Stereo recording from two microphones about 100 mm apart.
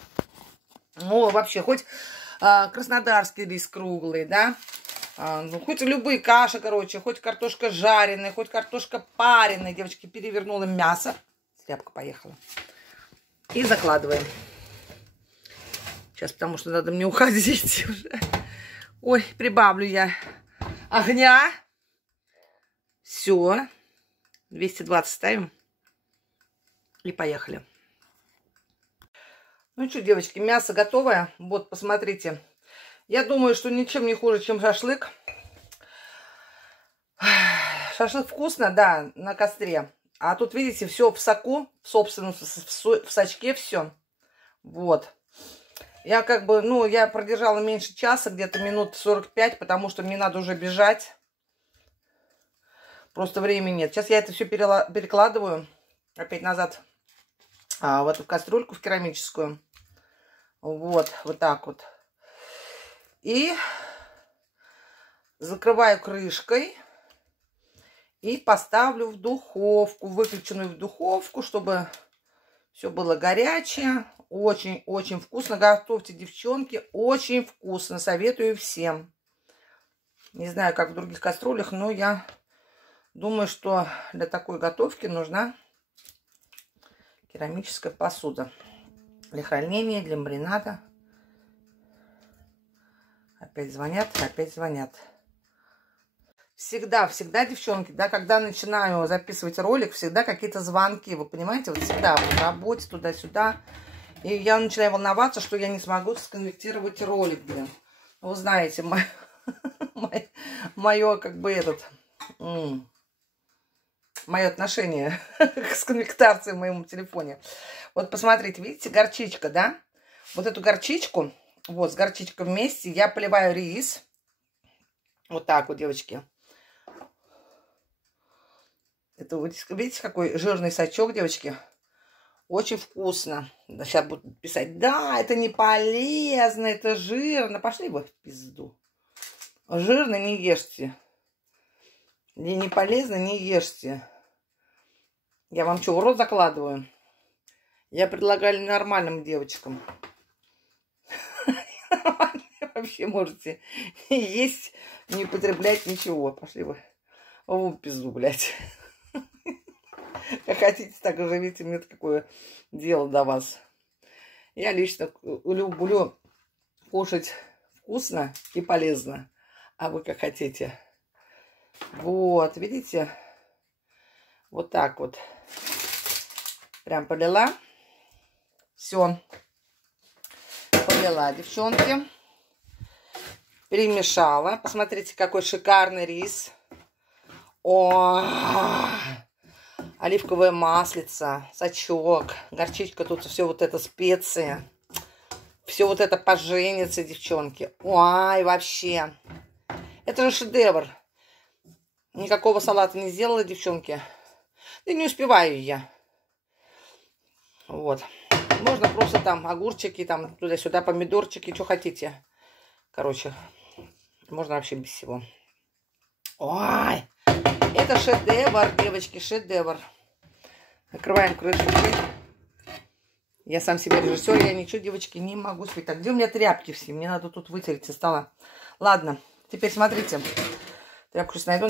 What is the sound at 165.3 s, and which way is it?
Speech, 35° left (ahead or behind).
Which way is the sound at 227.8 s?
15° right (ahead or behind).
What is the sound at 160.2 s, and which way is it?
Speech, 30° left (ahead or behind).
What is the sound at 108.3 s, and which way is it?
Speech, 20° left (ahead or behind).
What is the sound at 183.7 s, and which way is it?
Speech, centre (ahead or behind).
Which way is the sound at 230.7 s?
20° right (ahead or behind).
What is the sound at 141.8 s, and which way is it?
Speech, 25° left (ahead or behind).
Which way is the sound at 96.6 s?
Centre (ahead or behind).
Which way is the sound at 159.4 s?
25° left (ahead or behind).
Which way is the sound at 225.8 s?
30° right (ahead or behind).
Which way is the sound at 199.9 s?
Centre (ahead or behind).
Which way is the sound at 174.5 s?
10° left (ahead or behind).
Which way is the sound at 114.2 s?
10° right (ahead or behind).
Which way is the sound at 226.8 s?
15° left (ahead or behind).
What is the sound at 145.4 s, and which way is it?
Speech, 20° left (ahead or behind).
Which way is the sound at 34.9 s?
Centre (ahead or behind).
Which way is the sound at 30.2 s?
5° left (ahead or behind).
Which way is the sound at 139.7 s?
25° left (ahead or behind).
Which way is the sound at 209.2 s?
Centre (ahead or behind).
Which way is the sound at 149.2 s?
30° left (ahead or behind).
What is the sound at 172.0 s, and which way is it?
Speech, 30° left (ahead or behind).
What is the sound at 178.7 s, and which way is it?
Speech, 5° left (ahead or behind).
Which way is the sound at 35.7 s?
Centre (ahead or behind).